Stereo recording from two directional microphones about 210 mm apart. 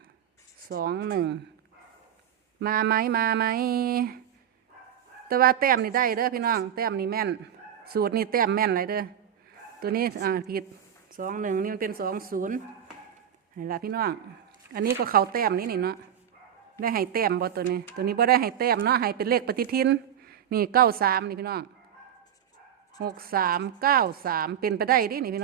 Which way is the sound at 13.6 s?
45° right (ahead or behind).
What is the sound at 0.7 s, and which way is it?
A woman's voice, 50° right (ahead or behind).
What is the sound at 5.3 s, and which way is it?
A woman's voice, 45° right (ahead or behind).